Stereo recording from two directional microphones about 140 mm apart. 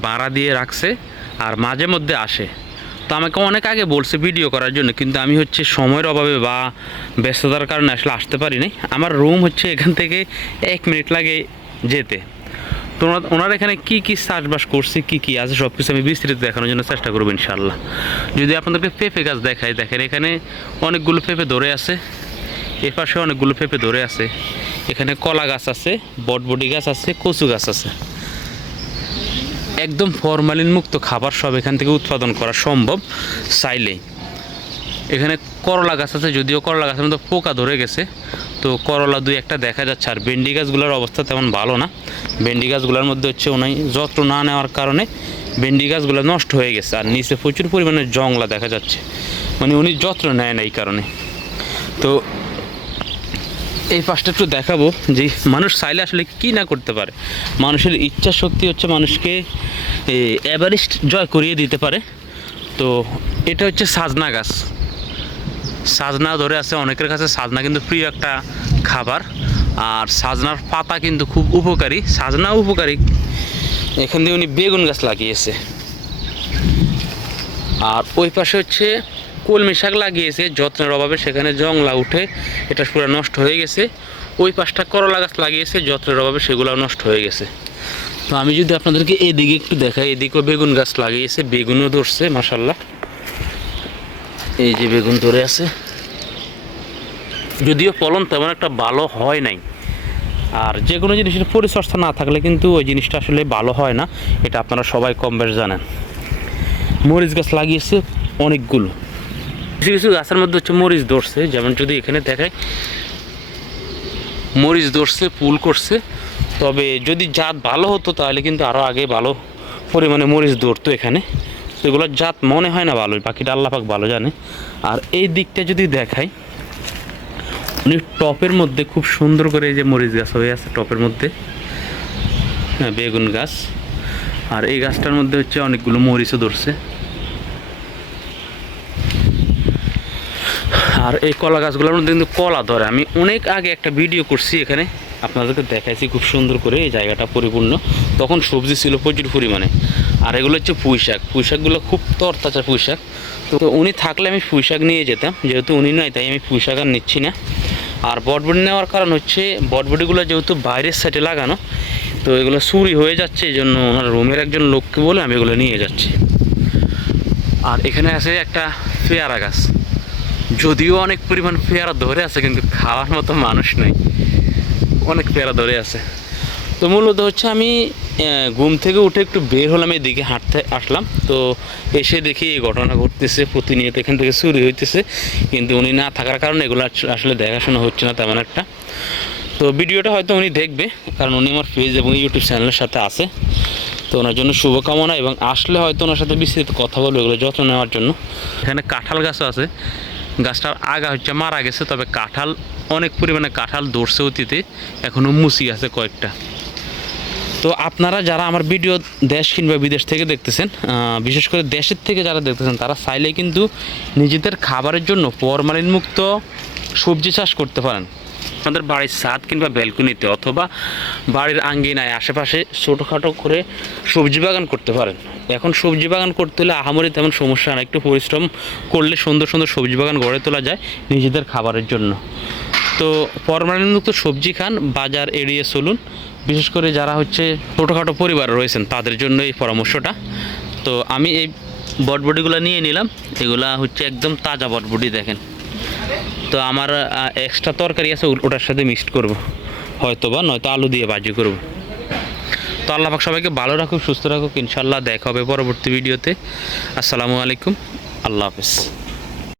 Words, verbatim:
পাড়া দিয়ে রাখছে আর মাঝে মধ্যে আসে। তো আমাকে অনেক আগে বলছে ভিডিও করার জন্য, কিন্তু আমি হচ্ছে সময়ের অভাবে বা ব্যস্ততার কারণে আসলে আসতে পারি নাই। আমার রুম হচ্ছে এখান থেকে এক মিনিট লাগে যেতে। তো ওনারা এখানে কী কী চাষবাস করছে, কী কী আছে সব কিছু আমি বিস্তারিত দেখানোর জন্য চেষ্টা করবো ইনশাআল্লাহ। যদি আপনাদেরকে পেঁপে গাছ দেখাই, দেখেন এখানে অনেকগুলো পেঁপে ধরে আছে, এ পাশে অনেকগুলো পেঁপে ধরে আছে। এখানে কলা গাছ আছে, বটবটি গাছ আছে, কচু গাছ আছে। একদম ফরমালিন মুক্ত খাবার সব এখান থেকে উৎপাদন করা সম্ভব চাইলেই। এখানে করলা গাছ আছে, যদিও করলা গাছের মধ্যে পোকা ধরে গেছে, তো করলা দুই একটা দেখা যাচ্ছে। আর ভেন্ডি গাছগুলোর অবস্থা তেমন ভালো না। ভেন্ডি গাছগুলোর মধ্যে হচ্ছে ওনাই যত্ন না নেওয়ার কারণে ভেন্ডি গাছগুলো নষ্ট হয়ে গেছে। আর নিচে প্রচুর পরিমাণে জংলা দেখা যাচ্ছে, মানে উনি যত্ন নেয় না এই কারণে। তো এই পাশটা একটু দেখাবো যে মানুষ চাইলে আসলে কী না করতে পারে। মানুষের ইচ্ছা শক্তি হচ্ছে মানুষকে এভারেস্ট জয় করিয়ে দিতে পারে। তো এটা হচ্ছে সাজনা গাছ, সাজনা ধরে আছে। অনেকের কাছে সাজনা কিন্তু প্রিয় একটা খাবার, আর সাজনার পাতা কিন্তু খুব উপকারী। সাজনা উপকারী। এখান থেকে উনি বেগুন গাছ লাগিয়েছে। আর ওই পাশে হচ্ছে কলমি শাক লাগিয়েছে, যত্নের অভাবে সেখানে জংলা উঠে এটা পুরো নষ্ট হয়ে গেছে। ওই পাশটা করলা গাছ লাগিয়েছে, যত্নের অভাবে সেগুলো নষ্ট হয়ে গেছে। তো আমি যদি আপনাদেরকে এদিকে একটু দেখাই, এদিকেও বেগুন গাছ লাগিয়েছে, বেগুনও ধরছে মাশাআল্লাহ। এই যে বেগুন ধরে আছে, যদিও ফলন তেমন একটা ভালো হয় নাই। আর যে কোনো জিনিসের পরিচর্যা না থাকলে কিন্তু ওই জিনিসটা আসলে ভালো হয় না, এটা আপনারা সবাই কম বেশ জানেন। মরিচ গাছ লাগিয়েছে অনেকগুলো, কিছু কিছু গাছের মধ্যে হচ্ছে মরিচ ধরছে। যেমন যদি এখানে দেখায় মরিচ ধরছে, ফুল করছে। তবে যদি জাত ভালো হতো তাহলে কিন্তু আরও আগে ভালো পরিমাণে মরিচ ধরতো এখানে। সেগুলোর জাত মনে হয় না ভালোই, বাকিটা আল্লাহ পাক ভালো জানে। আর এই দিকটা যদি দেখাই, উনি টপের মধ্যে খুব সুন্দর করে এই যে মরিচ গাছ হয়ে আছে টপের মধ্যে, হ্যাঁ বেগুন গাছ। আর এই গাছটার মধ্যে হচ্ছে অনেকগুলো মরিচও ধরছে। আর এই কলা গাছগুলোর মধ্যে কিন্তু কলা ধরে। আমি অনেক আগে একটা ভিডিও করছি, এখানে আপনাদেরকে দেখাইছি খুব সুন্দর করে এই জায়গাটা পরিপূর্ণ। তখন সবজি ছিল প্রচুর পরিমাণে। আর এগুলো হচ্ছে পুঁই শাক, পুঁই শাকগুলো খুব তরতাজা পুঁই শাক। তো উনি থাকলে আমি পুঁই শাক নিয়ে যেতাম, যেহেতু উনি নয় তাই আমি পুঁই শাক আর নিচ্ছি না। আর বটবটি নেওয়ার কারণ হচ্ছে বটবটিগুলো যেহেতু বাইরের সাইডে লাগানো, তো এগুলো চুরি হয়ে যাচ্ছে, এই জন্য ওনার রুমের একজন লোককে বলে আমি এগুলো নিয়ে যাচ্ছি। আর এখানে আছে একটা পেয়ারা গাছ, যদিও অনেক পরিমাণ পেয়ারা ধরে আছে কিন্তু খাওয়ার মতো মানুষ নেই, অনেক পেয়ারা ধরে আছে। তো মূলত হচ্ছে আমি ঘুম থেকে উঠে একটু বের হলাম, এদিকে হাঁটতে আসলাম। তো এসে দেখি এই ঘটনা ঘটতেছে, প্রতিনিয়ত এখান থেকে চুরি হইতেছে, কিন্তু উনি না থাকার কারণে এগুলো আসলে দেখাশোনা হচ্ছে না তেমন একটা। তো ভিডিওটা হয়তো উনি দেখবে, কারণ উনি আমার পেজ এবং ইউটিউব চ্যানেলের সাথে আছে। তো ওনার জন্য শুভকামনা, এবং আসলে হয়তো ওনার সাথে বিস্তারিত কথা বলবো এগুলো যত্ন নেওয়ার জন্য। এখানে কাঁঠাল গাছও আছে, গাছটার আগা হচ্ছে মারা গেছে, তবে কাঁঠাল অনেক পরিমাণে কাঁঠাল ধরছে অতীতে, এখনও মুচি আছে কয়েকটা। তো আপনারা যারা আমার ভিডিও দেশ কিংবা বিদেশ থেকে দেখতেছেন, বিশেষ করে দেশের থেকে যারা দেখতেছেন, তারা চাইলে কিন্তু নিজেদের খাবারের জন্য ফরমালিন মুক্ত সবজি চাষ করতে পারেন। আপনাদের বাড়ির ছাদ কিংবা ব্যালকনিতে অথবা বাড়ির আঙ্গিনায় আশেপাশে ছোটোখাটো করে সবজি বাগান করতে পারেন। এখন সবজি বাগান করতে হলে আহামরি তেমন সমস্যা না, একটু পরিশ্রম করলে সুন্দর সুন্দর সবজি বাগান গড়ে তোলা যায় নিজেদের খাবারের জন্য। তো ফরমালিনমুক্ত সবজি খান, বাজার এড়িয়ে চলুন। বিশেষ করে যারা হচ্ছে ছোটোখাটো পরিবার রয়েছেন তাদের জন্য এই পরামর্শটা। তো আমি এই বটবটিগুলো নিয়ে নিলাম, এগুলা হচ্ছে একদম তাজা বটবটি দেখেন। তো আমার এক্সট্রা তরকারি আছে, ওটার সাথে মিক্সড করব হয়তো বা, নয়তো আলু দিয়ে ভাজি করব। তো আল্লাহ পাক সবাইকে ভালো রাখুক, সুস্থ রাখুক। ইনশাআল্লাহ দেখা হবে পরবর্তী ভিডিওতে। আসসালামু আলাইকুম, আল্লাহ হাফেজ।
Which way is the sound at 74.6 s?
5° left (ahead or behind).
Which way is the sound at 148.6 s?
25° left (ahead or behind).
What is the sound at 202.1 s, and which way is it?
Speech, 5° left (ahead or behind).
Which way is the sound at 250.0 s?
60° left (ahead or behind).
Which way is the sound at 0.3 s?
20° left (ahead or behind).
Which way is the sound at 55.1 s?
30° left (ahead or behind).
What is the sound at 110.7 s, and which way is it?
Speech, 45° left (ahead or behind).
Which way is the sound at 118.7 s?
Centre (ahead or behind).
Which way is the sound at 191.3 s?
55° left (ahead or behind).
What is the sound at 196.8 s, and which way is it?
Speech, 55° left (ahead or behind).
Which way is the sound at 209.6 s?
35° left (ahead or behind).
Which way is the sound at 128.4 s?
35° left (ahead or behind).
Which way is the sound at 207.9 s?
50° left (ahead or behind).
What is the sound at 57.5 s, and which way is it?
Speech, 45° left (ahead or behind).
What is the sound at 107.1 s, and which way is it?
Speech, 40° left (ahead or behind).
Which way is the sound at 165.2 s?
30° left (ahead or behind).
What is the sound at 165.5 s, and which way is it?
Speech, 45° left (ahead or behind).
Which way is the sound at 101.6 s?
50° left (ahead or behind).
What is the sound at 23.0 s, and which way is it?
Speech, 5° left (ahead or behind).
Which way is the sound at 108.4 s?
80° left.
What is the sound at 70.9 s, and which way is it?
Speech, 10° left (ahead or behind).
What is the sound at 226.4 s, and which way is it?
Speech, 45° left (ahead or behind).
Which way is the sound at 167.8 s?
15° left (ahead or behind).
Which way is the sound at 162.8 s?
5° left (ahead or behind).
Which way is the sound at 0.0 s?
5° left (ahead or behind).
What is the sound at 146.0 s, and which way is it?
Speech, 50° left (ahead or behind).